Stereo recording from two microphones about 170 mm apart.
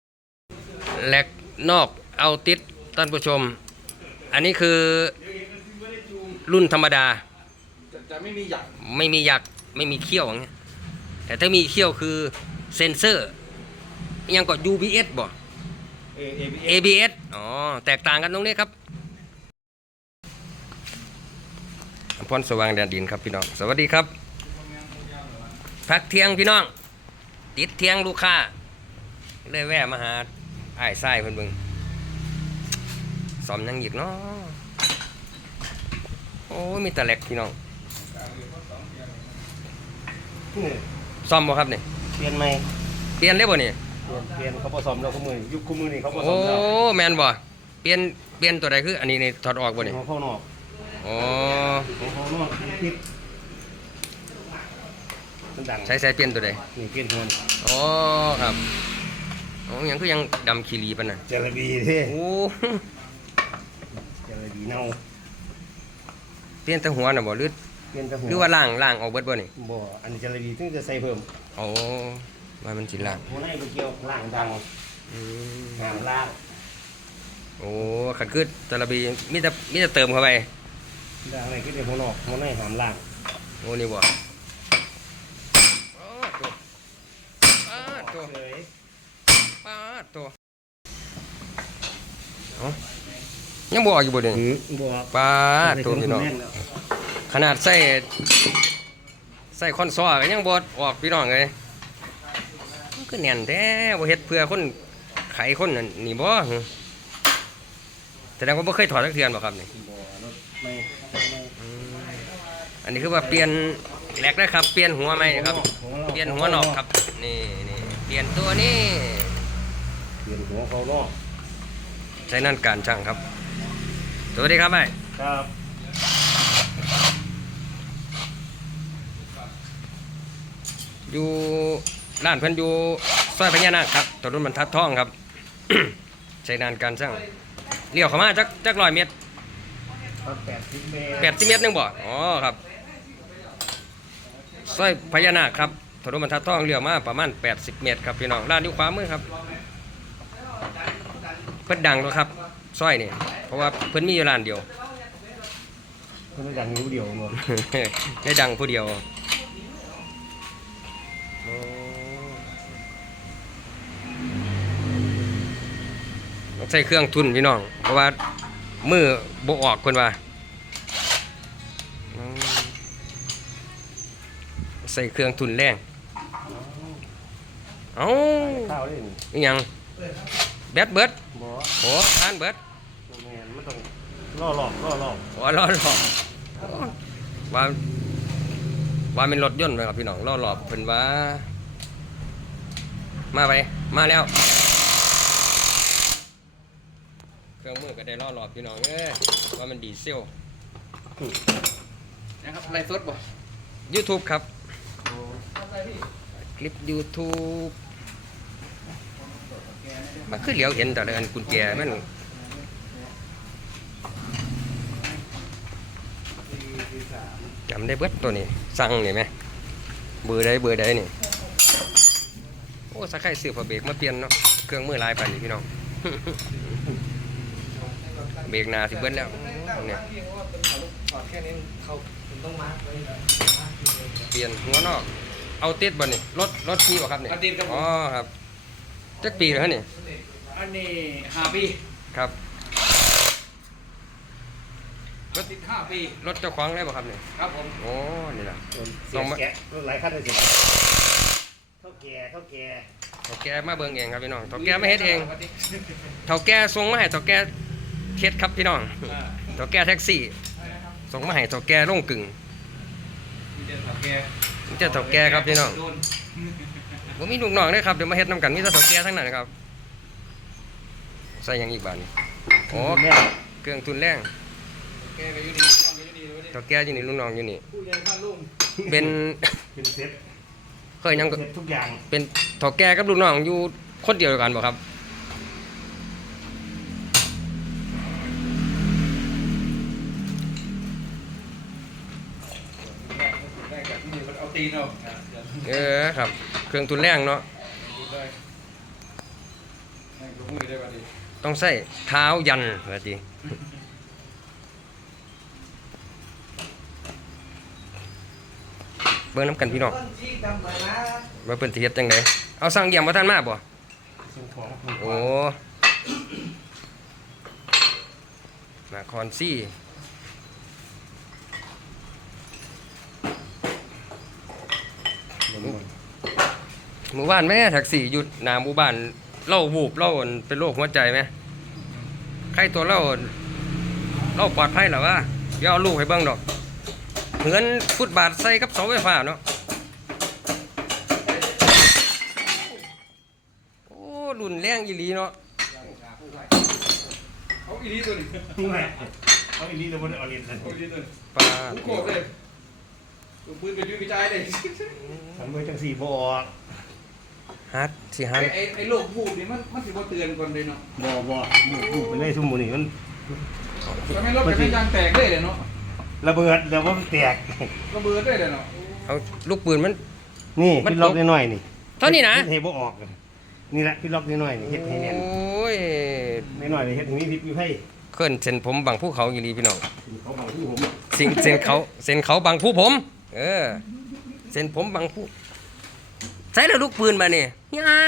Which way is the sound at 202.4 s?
25° right (ahead or behind).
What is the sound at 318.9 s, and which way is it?
Speech, 10° right (ahead or behind).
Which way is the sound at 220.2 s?
10° right (ahead or behind).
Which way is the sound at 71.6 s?
15° right (ahead or behind).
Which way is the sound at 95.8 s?
10° right (ahead or behind).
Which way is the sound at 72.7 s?
25° right (ahead or behind).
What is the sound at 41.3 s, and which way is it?
Speech, 10° right (ahead or behind).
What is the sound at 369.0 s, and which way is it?
A man's voice, 5° right (ahead or behind).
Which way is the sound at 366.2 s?
5° right (ahead or behind).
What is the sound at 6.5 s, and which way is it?
Speech, 5° right (ahead or behind).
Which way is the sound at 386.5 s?
15° right (ahead or behind).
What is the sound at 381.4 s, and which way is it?
Speech, 10° right (ahead or behind).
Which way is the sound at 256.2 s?
5° right (ahead or behind).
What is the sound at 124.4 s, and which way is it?
Speech, 10° right (ahead or behind).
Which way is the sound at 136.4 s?
5° right (ahead or behind).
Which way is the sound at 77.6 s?
10° right (ahead or behind).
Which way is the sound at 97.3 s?
20° right (ahead or behind).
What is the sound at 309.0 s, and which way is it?
Cutlery, 10° right (ahead or behind).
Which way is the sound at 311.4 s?
10° right (ahead or behind).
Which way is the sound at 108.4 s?
10° right (ahead or behind).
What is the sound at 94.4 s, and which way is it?
Speech, 60° right (ahead or behind).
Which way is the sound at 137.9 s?
5° right (ahead or behind).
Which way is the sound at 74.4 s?
40° right (ahead or behind).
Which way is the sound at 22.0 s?
5° right (ahead or behind).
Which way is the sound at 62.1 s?
10° right (ahead or behind).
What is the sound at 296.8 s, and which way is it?
Speech, centre (ahead or behind).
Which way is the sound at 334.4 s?
15° right (ahead or behind).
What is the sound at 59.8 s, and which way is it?
Speech, 10° right (ahead or behind).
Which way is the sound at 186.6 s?
10° left (ahead or behind).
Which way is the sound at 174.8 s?
5° left (ahead or behind).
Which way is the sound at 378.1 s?
5° right (ahead or behind).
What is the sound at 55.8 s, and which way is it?
Speech, 20° right (ahead or behind).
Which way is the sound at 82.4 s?
50° right (ahead or behind).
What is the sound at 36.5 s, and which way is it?
Speech, 5° right (ahead or behind).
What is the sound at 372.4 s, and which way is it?
A woman's voice, 20° left (ahead or behind).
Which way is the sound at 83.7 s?
5° right (ahead or behind).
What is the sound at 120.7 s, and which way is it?
Speech, 80° right.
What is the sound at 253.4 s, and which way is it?
Speech, 5° right (ahead or behind).